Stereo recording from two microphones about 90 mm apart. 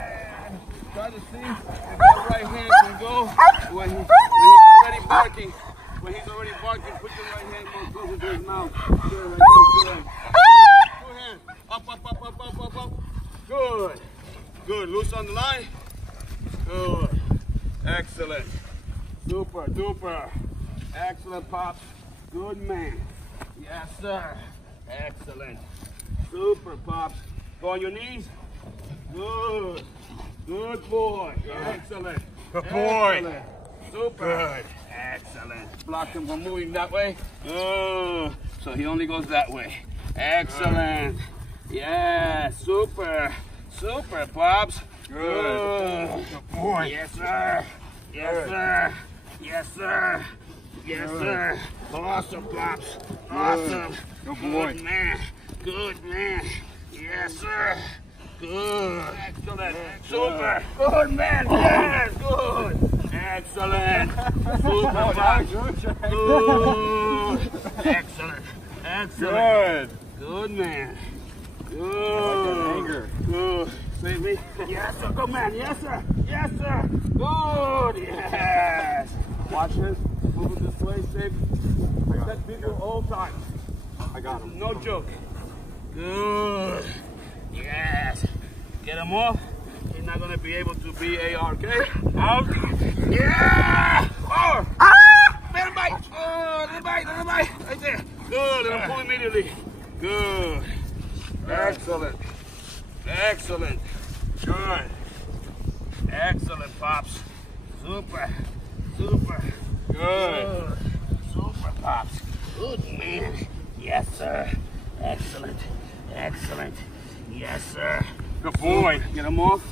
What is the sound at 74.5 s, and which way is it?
Speech, 20° right (ahead or behind).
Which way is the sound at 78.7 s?
10° right (ahead or behind).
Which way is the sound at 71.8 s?
10° right (ahead or behind).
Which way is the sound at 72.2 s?
Centre (ahead or behind).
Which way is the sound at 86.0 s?
20° right (ahead or behind).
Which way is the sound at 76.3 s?
20° right (ahead or behind).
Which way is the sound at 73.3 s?
25° right (ahead or behind).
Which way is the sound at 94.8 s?
25° right (ahead or behind).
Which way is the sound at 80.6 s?
30° right (ahead or behind).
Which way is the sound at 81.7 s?
35° right (ahead or behind).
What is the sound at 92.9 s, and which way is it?
Livestock, 10° right (ahead or behind).